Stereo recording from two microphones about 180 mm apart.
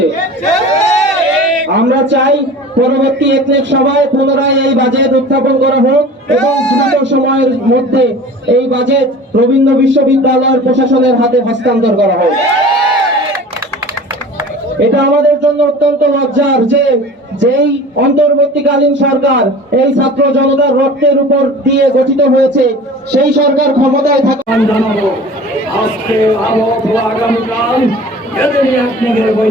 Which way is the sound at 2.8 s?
80° right.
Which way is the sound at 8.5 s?
90° right.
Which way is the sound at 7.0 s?
90° right.